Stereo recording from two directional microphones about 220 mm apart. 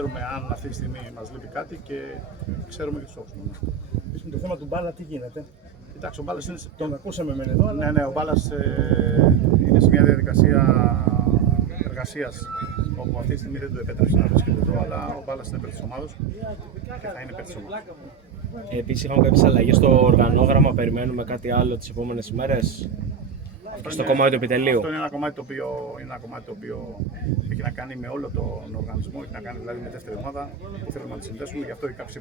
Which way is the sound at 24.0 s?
40° right (ahead or behind).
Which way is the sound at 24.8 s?
Centre (ahead or behind).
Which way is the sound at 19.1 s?
35° right (ahead or behind).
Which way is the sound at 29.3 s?
Centre (ahead or behind).